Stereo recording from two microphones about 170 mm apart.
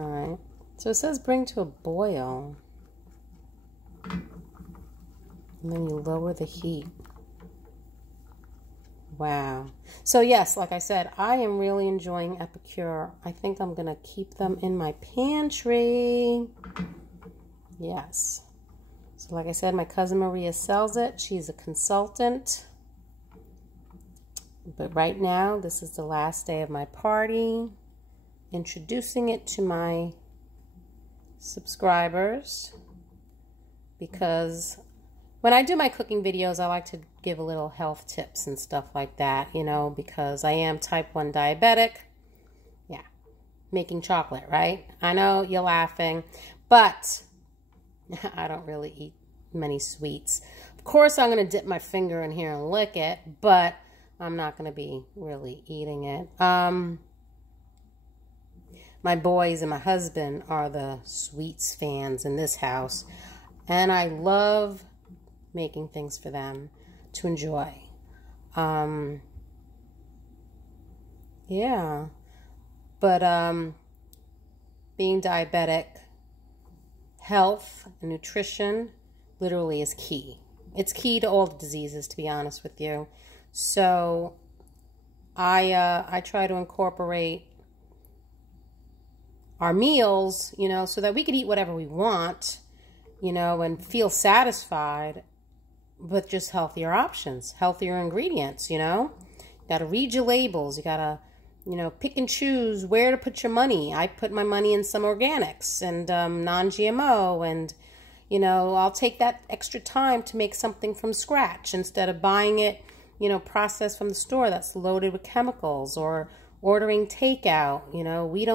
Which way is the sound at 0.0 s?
15° right (ahead or behind).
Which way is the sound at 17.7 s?
20° right (ahead or behind).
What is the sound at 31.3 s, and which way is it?
Speech, 15° right (ahead or behind).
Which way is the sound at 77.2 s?
20° right (ahead or behind).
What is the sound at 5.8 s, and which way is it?
A woman's voice, 20° right (ahead or behind).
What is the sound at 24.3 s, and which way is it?
Speech, 20° right (ahead or behind).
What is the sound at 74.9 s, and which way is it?
A woman's voice, 20° right (ahead or behind).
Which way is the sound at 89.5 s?
15° right (ahead or behind).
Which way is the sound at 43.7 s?
20° right (ahead or behind).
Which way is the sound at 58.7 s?
15° right (ahead or behind).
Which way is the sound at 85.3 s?
20° right (ahead or behind).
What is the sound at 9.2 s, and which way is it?
A woman's voice, 20° right (ahead or behind).